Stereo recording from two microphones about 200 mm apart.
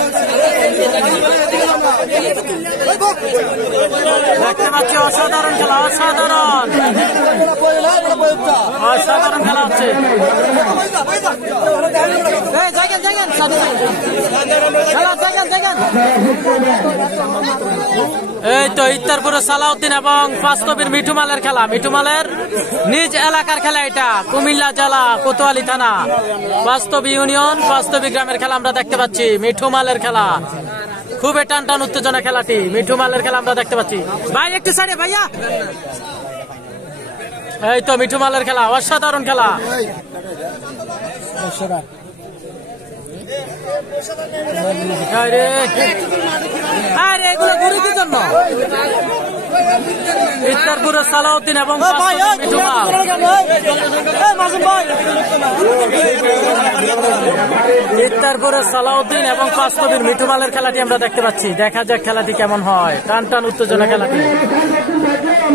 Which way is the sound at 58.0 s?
15° left (ahead or behind).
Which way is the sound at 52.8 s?
10° right (ahead or behind).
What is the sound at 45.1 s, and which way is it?
A man's voice, 10° left (ahead or behind).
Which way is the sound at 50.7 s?
10° left (ahead or behind).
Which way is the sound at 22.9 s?
5° left (ahead or behind).